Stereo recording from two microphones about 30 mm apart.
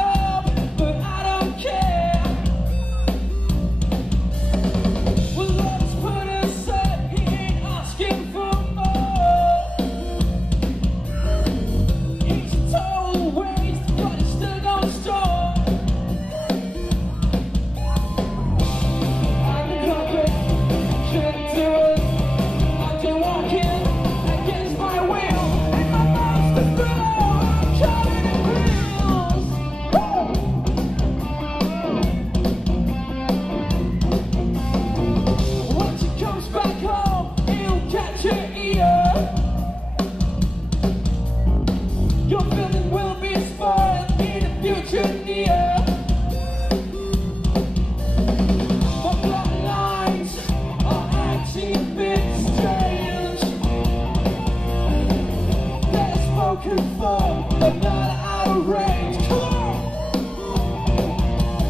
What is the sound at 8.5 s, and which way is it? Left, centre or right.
Music, left.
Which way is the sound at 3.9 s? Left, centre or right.
Left.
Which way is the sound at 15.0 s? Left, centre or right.
Left.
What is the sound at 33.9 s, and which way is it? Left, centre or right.
Music, left.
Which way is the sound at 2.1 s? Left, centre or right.
Left.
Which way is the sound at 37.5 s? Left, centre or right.
Left.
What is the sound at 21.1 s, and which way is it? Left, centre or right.
Music, left.